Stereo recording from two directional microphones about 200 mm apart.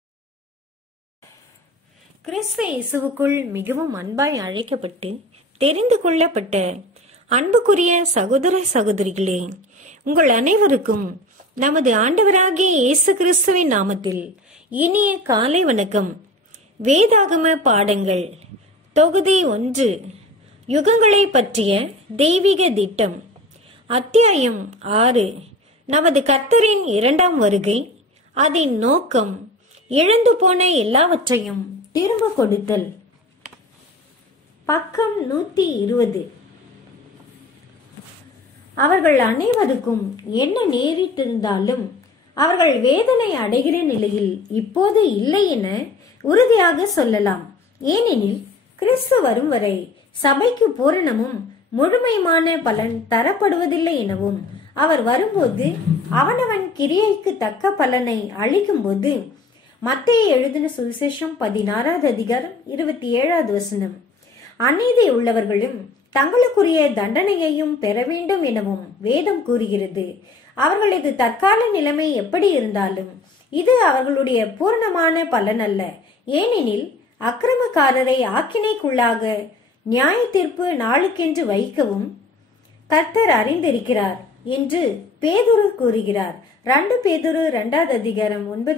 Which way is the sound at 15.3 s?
30° right (ahead or behind).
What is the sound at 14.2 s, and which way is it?
A woman's voice, 5° right (ahead or behind).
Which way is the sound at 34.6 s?
15° left (ahead or behind).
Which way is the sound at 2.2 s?
Centre (ahead or behind).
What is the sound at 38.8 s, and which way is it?
A woman's voice, 10° left (ahead or behind).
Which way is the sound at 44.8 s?
25° left (ahead or behind).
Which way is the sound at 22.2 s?
35° right (ahead or behind).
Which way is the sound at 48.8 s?
25° left (ahead or behind).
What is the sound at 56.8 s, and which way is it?
Speech, 20° left (ahead or behind).